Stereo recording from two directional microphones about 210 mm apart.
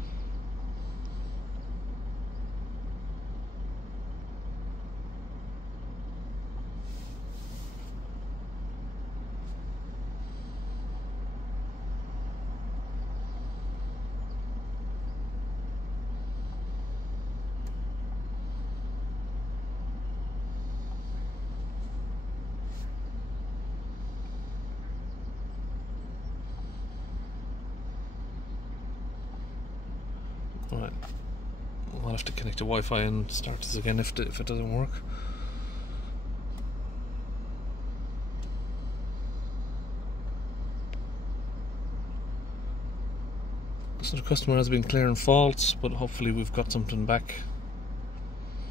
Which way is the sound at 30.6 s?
40° left (ahead or behind).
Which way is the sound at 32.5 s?
30° left (ahead or behind).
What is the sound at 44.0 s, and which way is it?
Speech, 50° left (ahead or behind).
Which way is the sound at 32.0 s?
35° left (ahead or behind).